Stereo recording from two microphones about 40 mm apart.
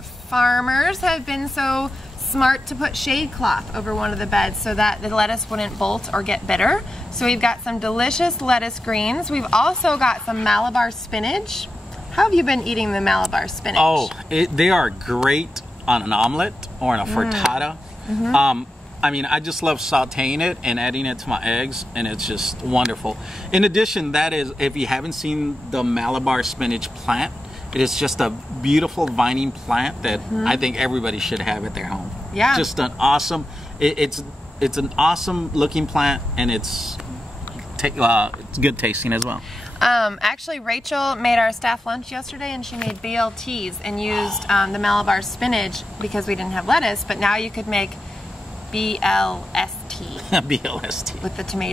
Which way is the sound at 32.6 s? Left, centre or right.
Centre.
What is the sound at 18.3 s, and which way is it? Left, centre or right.
Speech, centre.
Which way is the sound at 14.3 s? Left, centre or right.
Centre.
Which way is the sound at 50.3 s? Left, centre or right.
Centre.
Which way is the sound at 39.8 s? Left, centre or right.
Centre.